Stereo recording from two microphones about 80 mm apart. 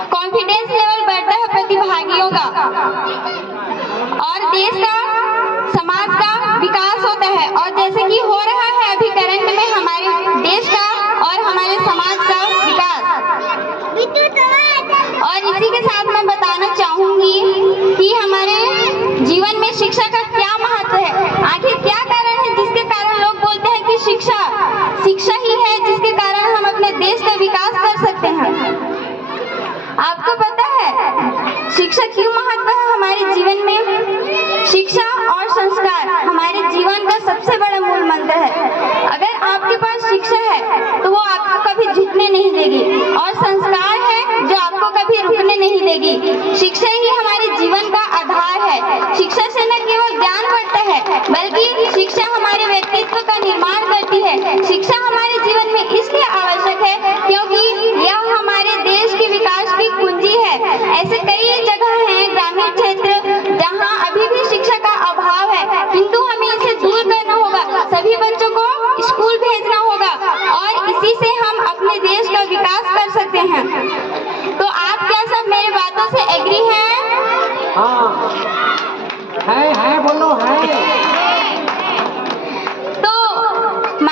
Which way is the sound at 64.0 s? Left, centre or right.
Right.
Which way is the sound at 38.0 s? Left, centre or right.
Left.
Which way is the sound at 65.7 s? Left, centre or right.
Centre.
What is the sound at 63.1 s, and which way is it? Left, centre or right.
Music, right.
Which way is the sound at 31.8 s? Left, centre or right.
Left.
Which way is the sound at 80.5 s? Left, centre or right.
Right.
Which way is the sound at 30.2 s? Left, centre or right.
Centre.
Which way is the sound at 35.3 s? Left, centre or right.
Left.